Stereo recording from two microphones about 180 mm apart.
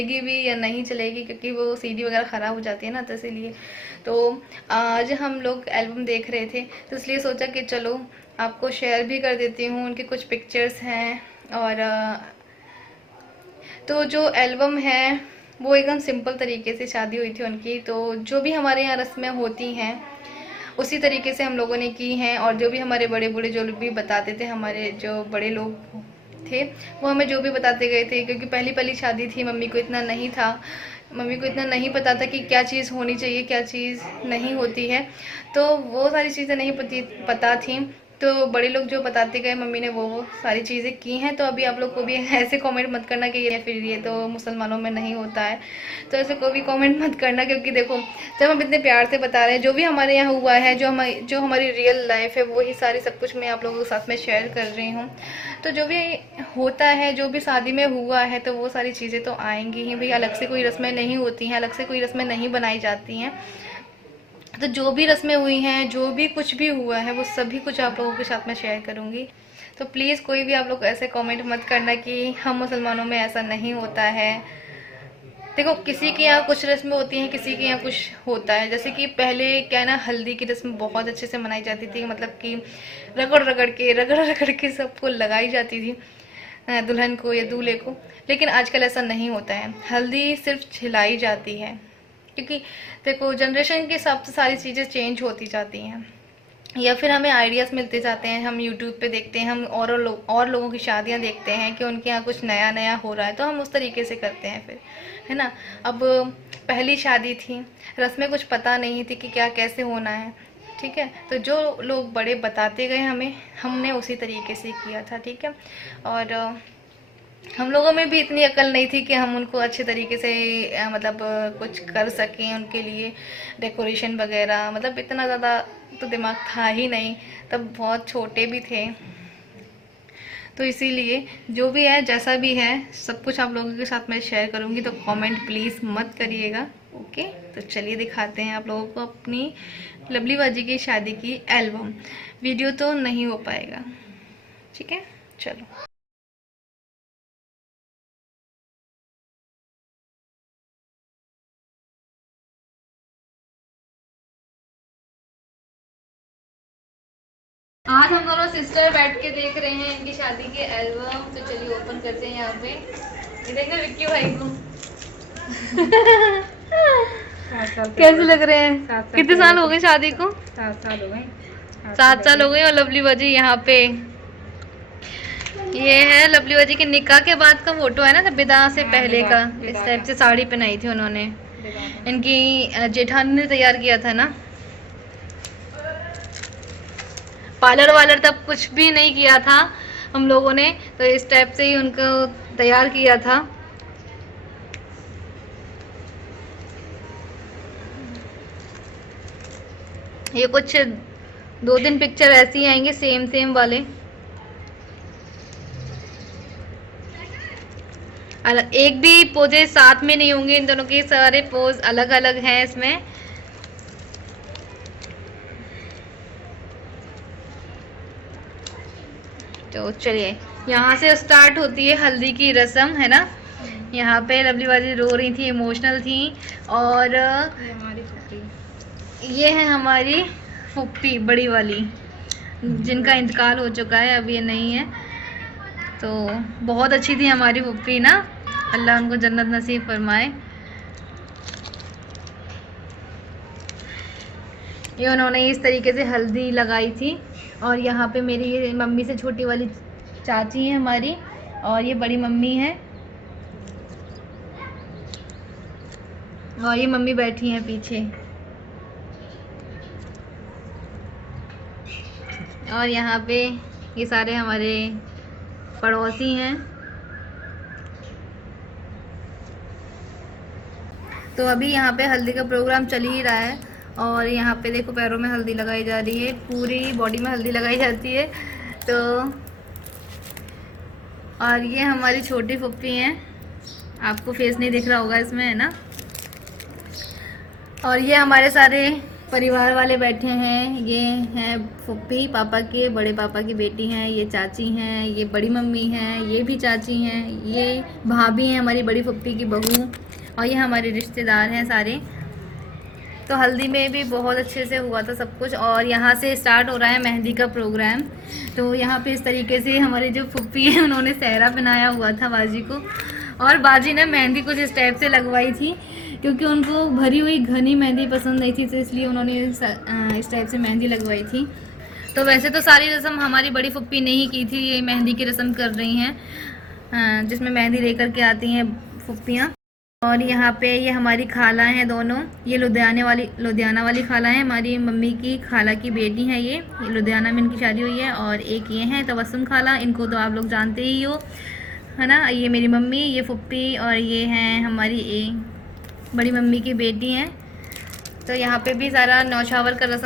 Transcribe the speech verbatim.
चलेगी भी या नहीं चलेगी, क्योंकि वो सीडी वगैरह ख़राब हो जाती है ना, तो इसीलिए। तो आज हम लोग एल्बम देख रहे थे, तो इसलिए सोचा कि चलो आपको शेयर भी कर देती हूँ। उनकी कुछ पिक्चर्स हैं, और तो जो एल्बम है वो एकदम सिंपल तरीके से शादी हुई थी उनकी, तो जो भी हमारे यहाँ रस्में होती हैं उसी तरीके से हम लोगों ने की हैं। और जो भी हमारे बड़े बूढ़े जो भी बताते थे, हमारे जो बड़े लोग थे वो हमें जो भी बताते गए थे, क्योंकि पहली पहली शादी थी, मम्मी को इतना नहीं था मम्मी को इतना नहीं पता था कि क्या चीज़ होनी चाहिए क्या चीज़ नहीं होती है, तो वो सारी चीज़ें नहीं पती पता थी। तो बड़े लोग जो बताते गए मम्मी ने वो वो सारी चीज़ें की हैं। तो अभी आप लोग को भी ऐसे कमेंट मत करना कि ये फिर ये तो मुसलमानों में नहीं होता है, तो ऐसे कोई भी कमेंट मत करना, क्योंकि देखो जब हम इतने प्यार से बता रहे हैं जो भी हमारे यहाँ हुआ है, जो हमारी जो हमारी रियल लाइफ है, वही सारी सब कुछ मैं आप लोगों के साथ में शेयर कर रही हूँ। तो जो भी होता है, जो भी शादी में हुआ है, तो वो सारी चीज़ें तो आएंगी ही भाई। अलग से कोई रस्में नहीं होती हैं, अलग से कोई रस्में नहीं बनाई जाती हैं। तो जो भी रस्में हुई हैं, जो भी कुछ भी हुआ है, वो सभी कुछ आप लोगों के साथ में शेयर करूँगी। तो प्लीज़ कोई भी आप लोग ऐसे कमेंट मत करना कि हम मुसलमानों में ऐसा नहीं होता है। देखो किसी के यहाँ कुछ रस्में होती हैं, किसी के यहाँ कुछ होता है। जैसे कि पहले क्या है ना, हल्दी की रस्म बहुत अच्छे से मनाई जाती थी, मतलब कि रगड़ रगड़ के रगड़ रगड़ के सबको लगाई जाती थी, दुल्हन को या दूल्हे को। लेकिन आजकल ऐसा नहीं होता है, हल्दी सिर्फ छिलाई जाती है, क्योंकि देखो जनरेशन के हिसाब से सारी चीज़ें चेंज होती जाती हैं, या फिर हमें आइडियाज़ मिलते जाते हैं। हम यूट्यूब पे देखते हैं, हम और लोग और लोगों की शादियां देखते हैं कि उनके यहाँ कुछ नया नया हो रहा है, तो हम उस तरीके से करते हैं फिर, है ना। अब पहली शादी थी, रस्में कुछ पता नहीं थी कि क्या कैसे होना है, ठीक है। तो जो लोग बड़े बताते गए हमें, हमने उसी तरीके से किया था, ठीक है। और हम लोगों में भी इतनी अकल नहीं थी कि हम उनको अच्छे तरीके से मतलब कुछ कर सकें, उनके लिए डेकोरेशन वगैरह, मतलब इतना ज़्यादा तो दिमाग था ही नहीं, तब बहुत छोटे भी थे। तो इसीलिए जो भी है, जैसा भी है, सब कुछ आप लोगों के साथ मैं शेयर करूँगी, तो कमेंट प्लीज़ मत करिएगा, ओके। तो चलिए दिखाते हैं आप लोगों को अपनी लवली बाजी की शादी की एल्बम। वीडियो तो नहीं हो पाएगा, ठीक है, चलो। आज हम दोनों सिस्टर बैठ के देख रहे हैं इनकी शादी के एल्बम। तो चलिए ओपन करते हैं। यहाँ पे ये देखना विक्की भाई को कैसे लग रहे हैं। कितने साल हो गए शादी को? सात साल हो गए सात साल हो गए और लवली बाजी यहाँ पे। ये है लवली बाजी के निकाह के बाद का फोटो है ना, तो विदा से पहले का। इस टाइप से साड़ी पहनाई थी उन्होंने, इनकी जेठानी ने तैयार किया था ना। पार्लर वालर तब कुछ भी नहीं किया था हम लोगों ने, तो इस टाइप से ही उनको तैयार किया था। ये कुछ दो तीन पिक्चर ऐसी आएंगे सेम सेम वाले। एक भी पोजे साथ में नहीं होंगे, इन दोनों के सारे पोज अलग अलग हैं इसमें। तो चलिए यहाँ से स्टार्ट होती है हल्दी की रस्म, है ना। यहाँ पे लवली बाजी रो रही थी, इमोशनल थी। और ये हमारी फुप्पी, ये है हमारी फुप्पी बड़ी वाली, जिनका इंतकाल हो चुका है, अब ये नहीं है। तो बहुत अच्छी थी हमारी फुप्पी ना, अल्लाह उनको जन्नत नसीब फरमाए। ये उन्होंने इस तरीके से हल्दी लगाई थी। और यहाँ पे मेरी मम्मी से छोटी वाली चाची है हमारी, और ये बड़ी मम्मी है, और ये मम्मी बैठी हैं पीछे। और यहाँ पे ये सारे हमारे पड़ोसी हैं। तो अभी यहाँ पे हल्दी का प्रोग्राम चल ही रहा है। और यहाँ पे देखो पैरों में हल्दी लगाई जा रही है, पूरी बॉडी में हल्दी लगाई जाती है। तो और ये हमारी छोटी फुप्पी हैं, आपको फेस नहीं दिख रहा होगा इसमें, है ना। और ये हमारे सारे परिवार वाले बैठे हैं। ये हैं फुप्पी, पापा के बड़े पापा की बेटी हैं, ये चाची हैं, ये बड़ी मम्मी हैं, ये भी चाची हैं, ये भाभी हैं हमारी बड़ी फुप्पी की बहू, और ये हमारे रिश्तेदार हैं सारे। तो हल्दी में भी बहुत अच्छे से हुआ था सब कुछ। और यहाँ से स्टार्ट हो रहा है मेहंदी का प्रोग्राम। तो यहाँ पे इस तरीके से हमारे जो फुप्पी हैं उन्होंने सहरा पहनाया हुआ था बाजी को। और बाजी ने मेहंदी कुछ इस टाइप से लगवाई थी, क्योंकि उनको भरी हुई घनी मेहंदी पसंद नहीं थी, तो इसलिए उन्होंने इस टाइप से मेहंदी लगवाई थी। तो वैसे तो सारी रस्म हमारी बड़ी फुप्पी ने ही की थी, ये मेहंदी की रस्म कर रही हैं, जिसमें मेहंदी लेकर के आती हैं फुप्पियाँ। और यहाँ पे ये हमारी खाला हैं दोनों, ये लुधियाने वाली लुधियाना वाली खाला है, हमारी मम्मी की खाला की बेटी है। ये, ये लुधियाना में इनकी शादी हुई है। और एक ये हैं तबस्सुम खाला, इनको तो आप लोग जानते ही हो, है ना। ये मेरी मम्मी, ये फुप्पी, और ये हैं हमारी ए बड़ी मम्मी की बेटी हैं। तो यहाँ पे भी सारा नौशावर का रस्म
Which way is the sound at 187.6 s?
5° left (ahead or behind).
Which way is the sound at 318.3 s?
40° left (ahead or behind).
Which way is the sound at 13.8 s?
5° right (ahead or behind).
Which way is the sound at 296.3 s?
20° right (ahead or behind).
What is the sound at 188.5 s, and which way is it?
A woman's voice, 15° left (ahead or behind).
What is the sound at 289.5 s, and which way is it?
Female singing, 10° left (ahead or behind).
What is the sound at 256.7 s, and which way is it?
Speech, 5° right (ahead or behind).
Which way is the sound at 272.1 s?
Centre (ahead or behind).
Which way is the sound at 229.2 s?
15° right (ahead or behind).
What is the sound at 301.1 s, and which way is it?
A woman's voice, centre (ahead or behind).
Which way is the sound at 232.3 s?
20° right (ahead or behind).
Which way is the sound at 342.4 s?
Centre (ahead or behind).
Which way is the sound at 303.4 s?
10° right (ahead or behind).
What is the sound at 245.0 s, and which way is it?
Speech, 20° left (ahead or behind).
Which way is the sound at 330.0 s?
15° right (ahead or behind).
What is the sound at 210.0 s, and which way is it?
A woman's voice, 10° right (ahead or behind).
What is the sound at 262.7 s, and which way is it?
A woman's voice, centre (ahead or behind).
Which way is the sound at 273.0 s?
15° right (ahead or behind).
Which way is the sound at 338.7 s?
5° right (ahead or behind).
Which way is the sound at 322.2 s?
Centre (ahead or behind).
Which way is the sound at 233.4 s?
10° right (ahead or behind).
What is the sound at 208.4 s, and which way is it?
A woman's voice, 10° right (ahead or behind).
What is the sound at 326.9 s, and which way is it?
A woman's voice, centre (ahead or behind).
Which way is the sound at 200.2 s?
15° left (ahead or behind).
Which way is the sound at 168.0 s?
25° left (ahead or behind).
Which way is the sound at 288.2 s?
5° right (ahead or behind).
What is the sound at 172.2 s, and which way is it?
A woman's voice, 5° right (ahead or behind).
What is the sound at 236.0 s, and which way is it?
A woman's voice, 5° right (ahead or behind).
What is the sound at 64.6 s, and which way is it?
A woman's voice, centre (ahead or behind).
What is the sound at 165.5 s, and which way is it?
Speech, 35° left (ahead or behind).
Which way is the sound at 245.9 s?
5° right (ahead or behind).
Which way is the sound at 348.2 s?
10° right (ahead or behind).